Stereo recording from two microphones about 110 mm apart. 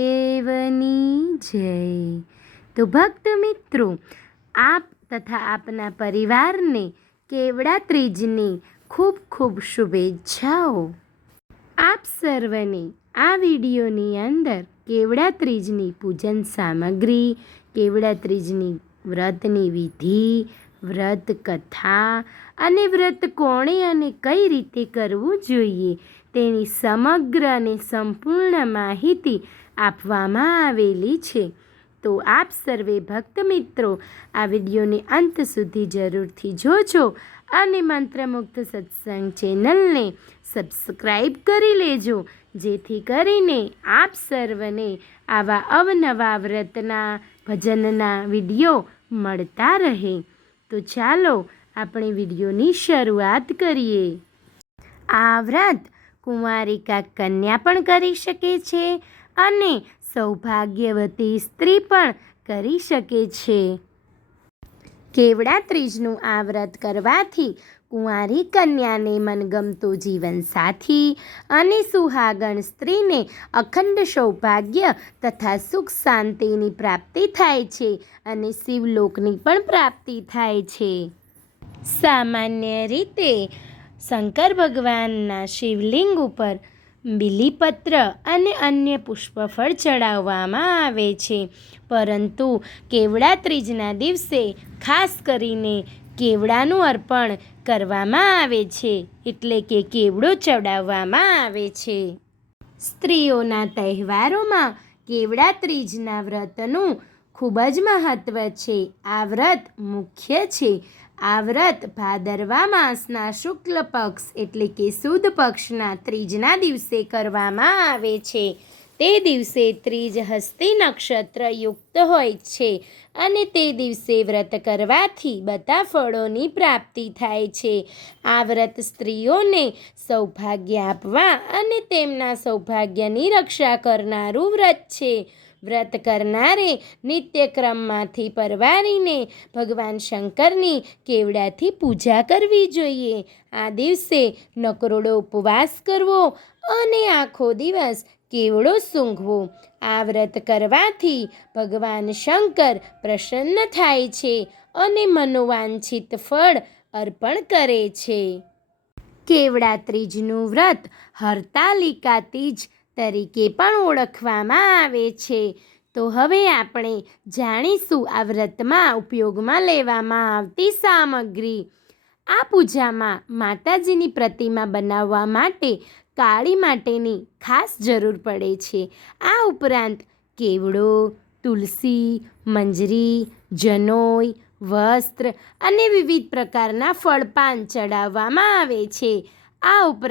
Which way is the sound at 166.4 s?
45° left (ahead or behind).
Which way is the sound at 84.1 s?
10° left (ahead or behind).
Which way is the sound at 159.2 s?
40° left (ahead or behind).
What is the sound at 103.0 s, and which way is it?
A woman's voice, 20° left (ahead or behind).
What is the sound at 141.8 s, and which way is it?
A woman's voice, 90° left.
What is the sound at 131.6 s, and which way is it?
A woman's voice, 40° left (ahead or behind).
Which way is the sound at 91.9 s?
5° left (ahead or behind).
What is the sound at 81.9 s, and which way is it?
A woman's voice, 15° left (ahead or behind).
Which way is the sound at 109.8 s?
15° left (ahead or behind).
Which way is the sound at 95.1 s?
10° left (ahead or behind).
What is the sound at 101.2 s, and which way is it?
Speech, 55° left (ahead or behind).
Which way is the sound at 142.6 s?
50° left (ahead or behind).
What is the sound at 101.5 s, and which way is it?
A woman's voice, 30° left (ahead or behind).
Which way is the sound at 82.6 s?
25° left (ahead or behind).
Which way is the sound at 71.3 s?
35° left (ahead or behind).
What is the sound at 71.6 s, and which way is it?
A woman's voice, 20° left (ahead or behind).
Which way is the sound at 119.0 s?
60° left (ahead or behind).